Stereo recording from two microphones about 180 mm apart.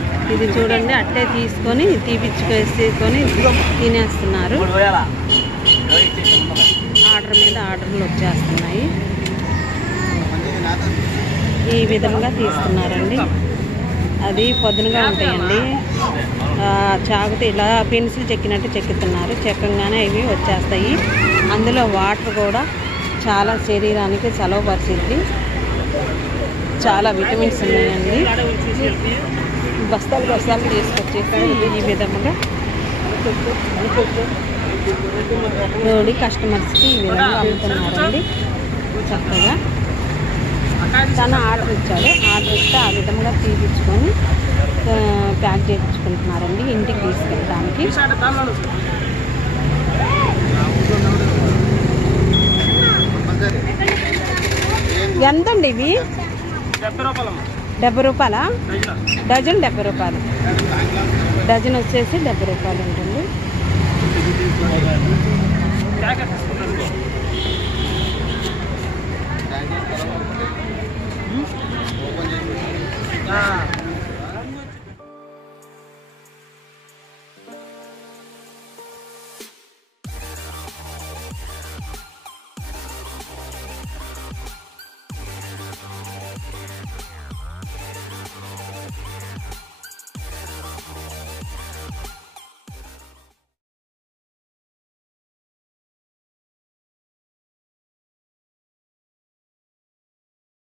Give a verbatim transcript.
ఇది చూడండి అట్టే తీసుకొని తీపిచ్చుకేసుకొని తినేస్తున్నారు. ఆర్డర్ మీద ఆర్డర్లు వచ్చేస్తున్నాయి. ఈ విధంగా తీస్తున్నారండి. అది పదునుగా ఉంటాయండి. చాకుతో ఇలా పెన్సిల్ చెక్కినట్టు చెక్కుతున్నారు. చెక్కగానే ఇవి వచ్చేస్తాయి. అందులో వాటర్ కూడా చాలా శరీరానికి చలవపరిచింది. చాలా విటమిన్స్ ఉన్నాయండి. బస్తాలు బస్తాలు తీసుకొచ్చేసి ఈ విధంగా తోడి కస్టమర్స్కి ఈ విధంగా అమ్ముతున్నారండి. చక్కగా తన ఆర్డర్ ఇచ్చాడు. ఆర్డర్ ఇస్తే ఆ విధంగా తీపించుకొని ప్యాక్ చేయించుకుంటున్నారండి ఇంటికి తీసుకెళ్ళడానికి. ఎంతండి ఇవి? డెబ్బై రూపాయలా? డజన్ డెబ్బై రూపాయలు. డజన్ వచ్చేసి డెబ్బై రూపాయలు ఉంటుంది.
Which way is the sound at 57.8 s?
10° left (ahead or behind).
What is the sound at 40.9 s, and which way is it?
Speech, 10° left (ahead or behind).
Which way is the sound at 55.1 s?
20° left (ahead or behind).